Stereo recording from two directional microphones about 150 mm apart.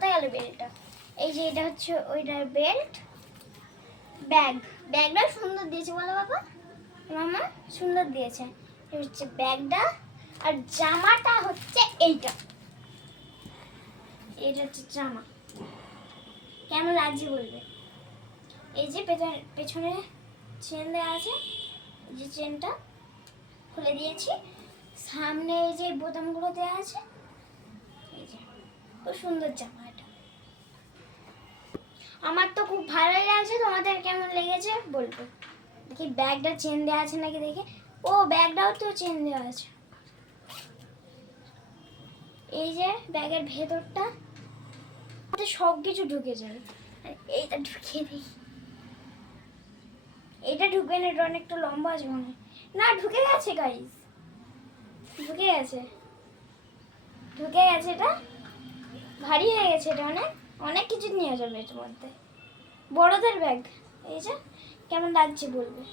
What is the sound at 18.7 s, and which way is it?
A woman's voice, 30° right (ahead or behind).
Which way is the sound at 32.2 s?
30° right (ahead or behind).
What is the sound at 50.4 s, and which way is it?
A woman's voice, 20° right (ahead or behind).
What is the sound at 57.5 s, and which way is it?
A woman's voice, 20° right (ahead or behind).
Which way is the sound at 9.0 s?
20° right (ahead or behind).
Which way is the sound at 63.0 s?
30° right (ahead or behind).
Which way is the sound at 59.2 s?
25° right (ahead or behind).